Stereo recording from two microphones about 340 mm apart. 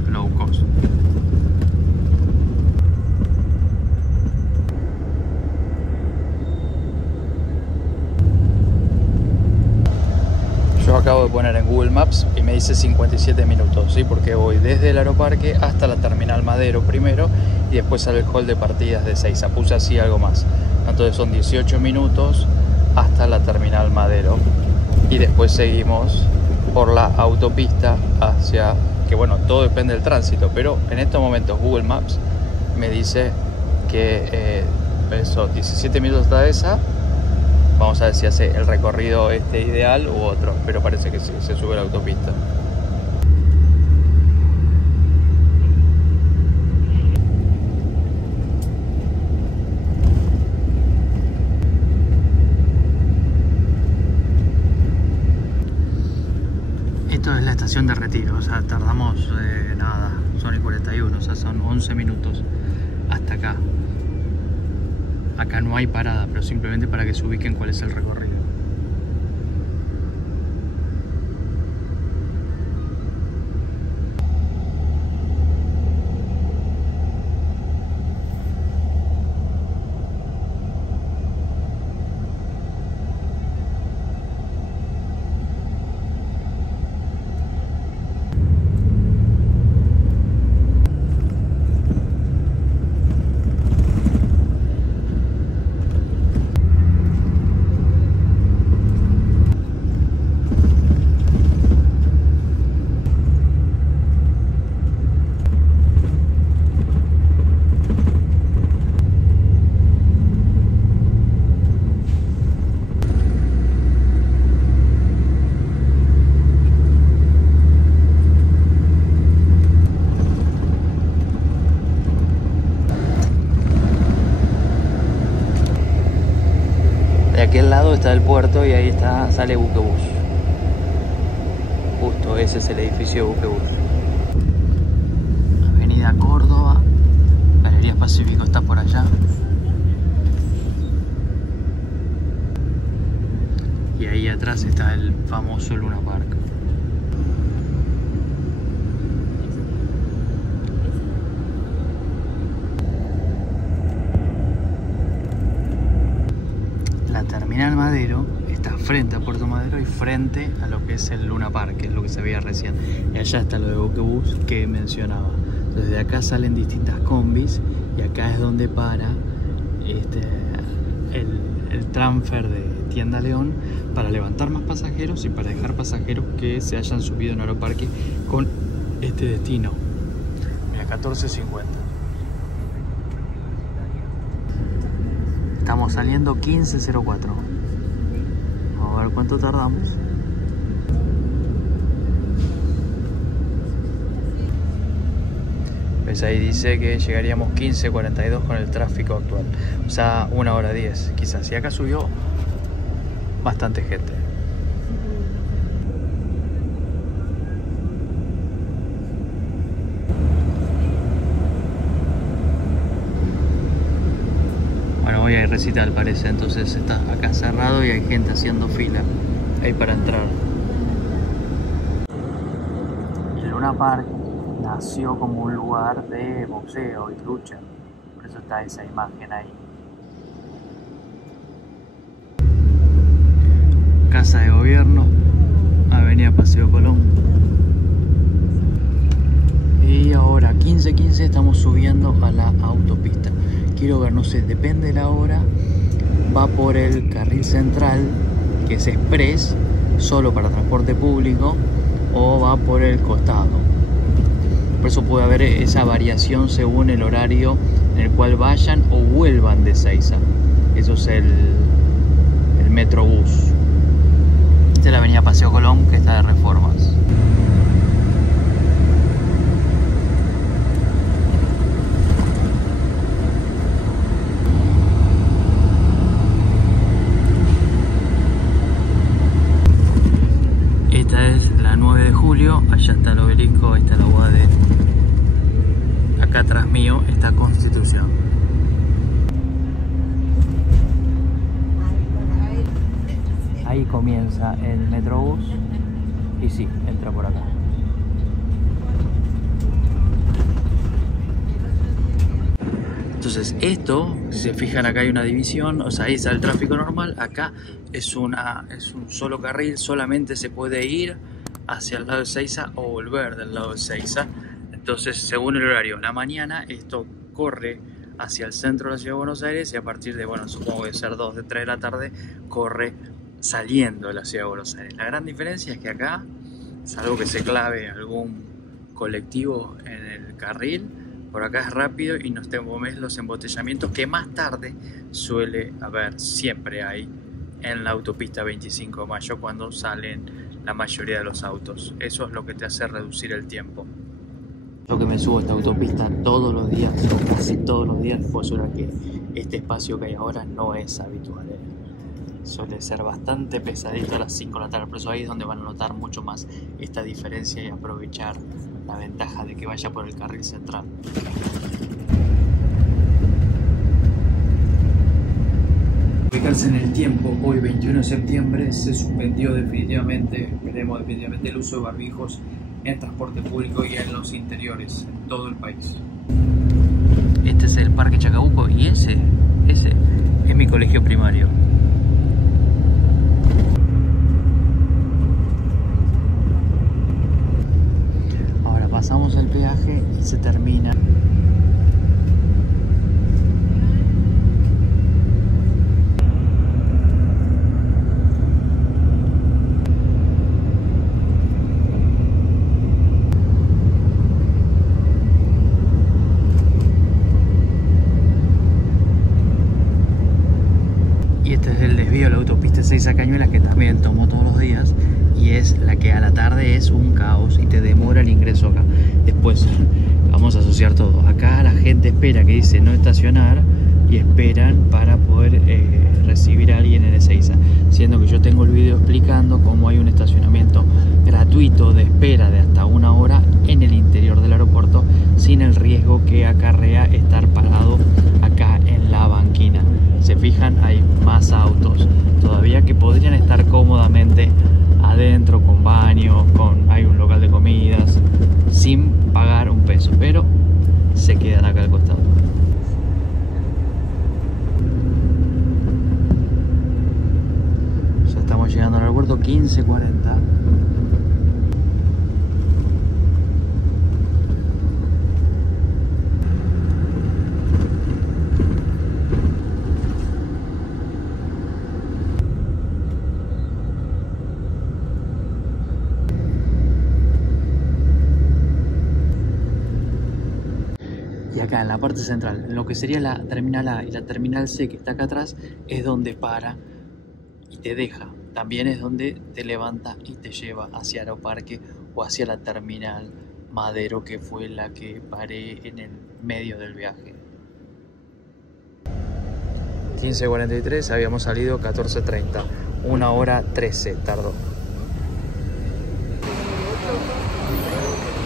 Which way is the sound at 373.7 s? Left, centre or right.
Centre.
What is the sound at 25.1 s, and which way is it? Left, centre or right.
Speech, centre.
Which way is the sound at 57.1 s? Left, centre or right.
Centre.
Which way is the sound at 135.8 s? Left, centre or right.
Centre.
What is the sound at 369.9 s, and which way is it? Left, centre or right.
Speech, centre.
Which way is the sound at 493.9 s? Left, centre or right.
Centre.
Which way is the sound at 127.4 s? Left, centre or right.
Centre.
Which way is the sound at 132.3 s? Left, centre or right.
Centre.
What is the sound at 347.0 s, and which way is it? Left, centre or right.
Speech, centre.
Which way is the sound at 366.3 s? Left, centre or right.
Centre.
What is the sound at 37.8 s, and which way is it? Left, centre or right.
Speech, centre.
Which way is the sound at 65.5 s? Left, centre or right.
Centre.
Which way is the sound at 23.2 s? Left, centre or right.
Centre.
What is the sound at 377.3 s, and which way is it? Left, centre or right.
Speech, centre.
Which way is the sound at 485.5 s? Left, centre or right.
Centre.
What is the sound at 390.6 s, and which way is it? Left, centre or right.
Speech, centre.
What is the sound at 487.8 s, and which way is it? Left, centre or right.
A man's voice, centre.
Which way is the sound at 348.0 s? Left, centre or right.
Centre.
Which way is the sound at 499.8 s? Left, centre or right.
Centre.